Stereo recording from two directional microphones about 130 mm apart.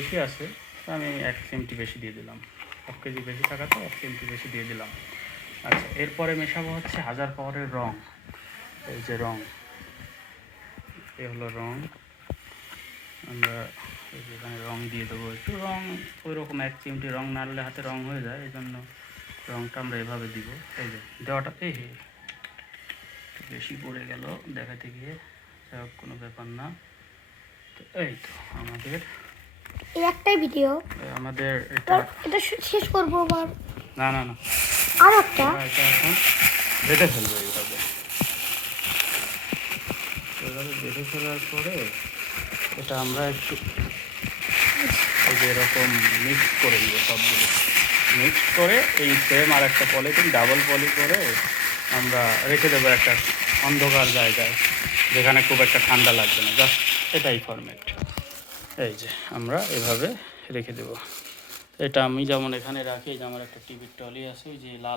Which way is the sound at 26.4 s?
Centre (ahead or behind).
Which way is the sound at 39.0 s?
15° right (ahead or behind).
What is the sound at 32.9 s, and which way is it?
Speech, 15° right (ahead or behind).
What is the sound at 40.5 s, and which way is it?
Speech, 15° right (ahead or behind).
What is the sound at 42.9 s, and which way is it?
Speech, centre (ahead or behind).